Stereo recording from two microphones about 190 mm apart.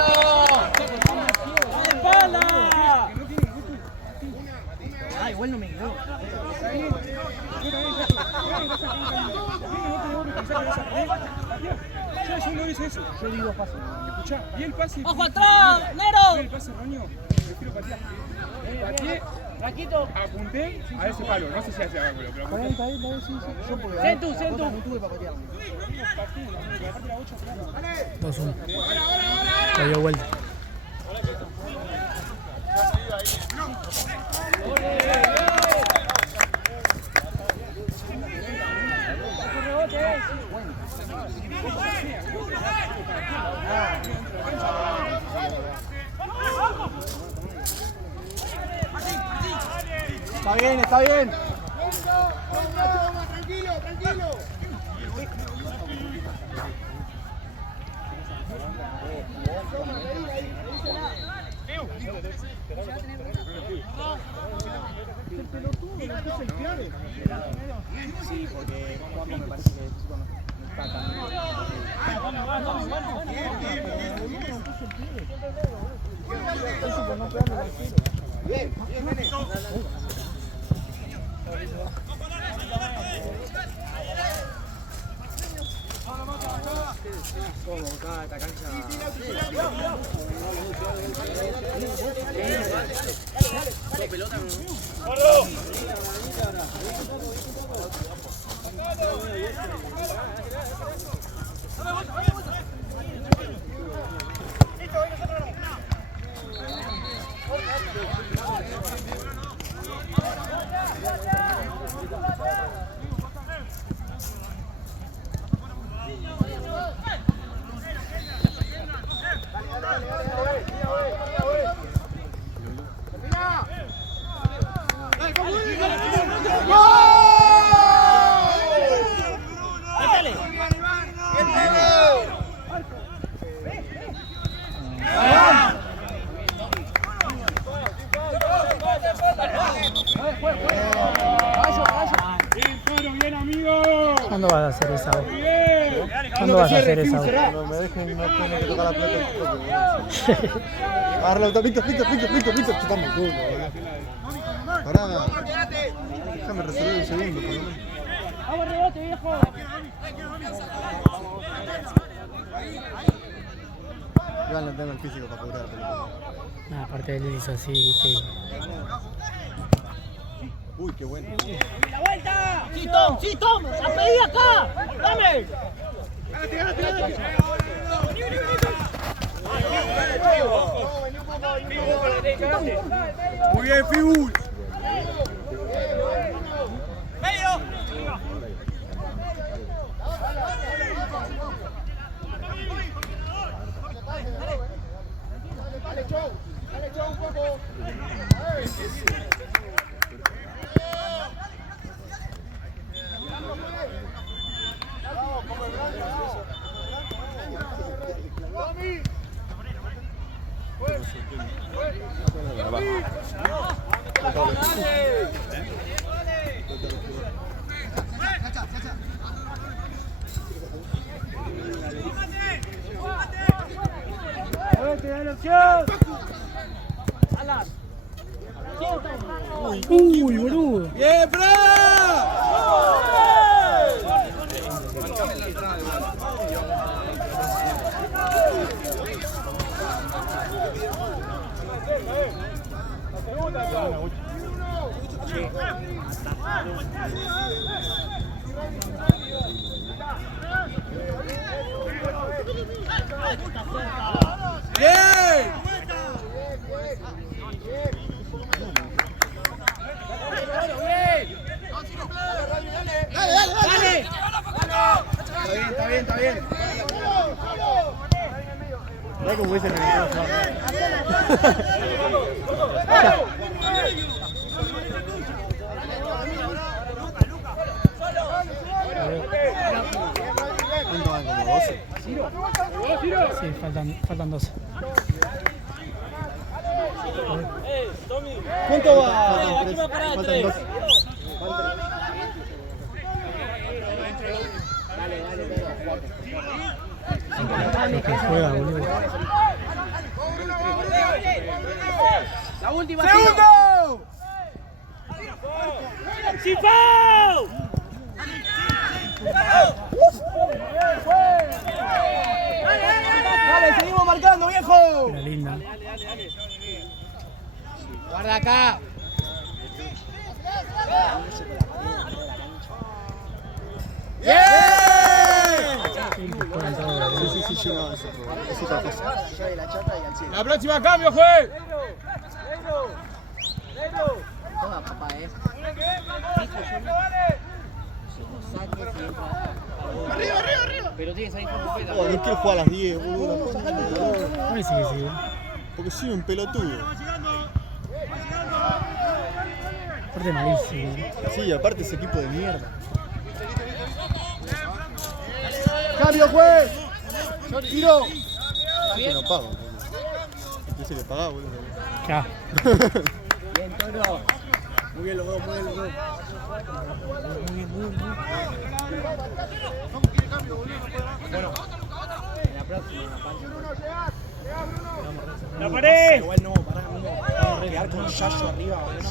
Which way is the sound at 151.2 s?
20° left (ahead or behind).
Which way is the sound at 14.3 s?
55° right (ahead or behind).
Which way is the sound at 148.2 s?
35° right (ahead or behind).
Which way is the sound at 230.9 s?
35° right (ahead or behind).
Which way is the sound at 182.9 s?
55° left (ahead or behind).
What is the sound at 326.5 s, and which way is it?
Smoke detector, 20° right (ahead or behind).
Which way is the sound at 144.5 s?
35° right (ahead or behind).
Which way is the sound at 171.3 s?
40° right (ahead or behind).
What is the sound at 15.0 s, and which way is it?
Speech, 30° left (ahead or behind).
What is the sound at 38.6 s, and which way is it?
Run, 55° right (ahead or behind).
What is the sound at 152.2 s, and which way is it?
Speech, 60° right (ahead or behind).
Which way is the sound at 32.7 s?
25° right (ahead or behind).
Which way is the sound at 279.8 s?
45° left (ahead or behind).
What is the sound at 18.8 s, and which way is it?
Speech, 50° right (ahead or behind).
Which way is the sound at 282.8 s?
50° right (ahead or behind).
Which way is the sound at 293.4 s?
60° right (ahead or behind).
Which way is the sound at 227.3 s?
55° left (ahead or behind).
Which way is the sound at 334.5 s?
20° right (ahead or behind).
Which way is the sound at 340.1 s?
50° right (ahead or behind).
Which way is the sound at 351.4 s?
40° right (ahead or behind).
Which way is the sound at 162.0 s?
15° left (ahead or behind).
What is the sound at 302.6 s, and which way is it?
A man's voice, 60° right (ahead or behind).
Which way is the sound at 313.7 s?
30° right (ahead or behind).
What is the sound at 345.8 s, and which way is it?
Speech, 35° right (ahead or behind).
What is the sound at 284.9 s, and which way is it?
Chop, 40° right (ahead or behind).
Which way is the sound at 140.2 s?
20° right (ahead or behind).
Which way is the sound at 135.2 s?
35° right (ahead or behind).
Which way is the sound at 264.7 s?
30° left (ahead or behind).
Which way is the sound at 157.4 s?
65° right (ahead or behind).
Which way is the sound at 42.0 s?
50° right (ahead or behind).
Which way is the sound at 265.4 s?
60° right (ahead or behind).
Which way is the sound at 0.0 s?
50° right (ahead or behind).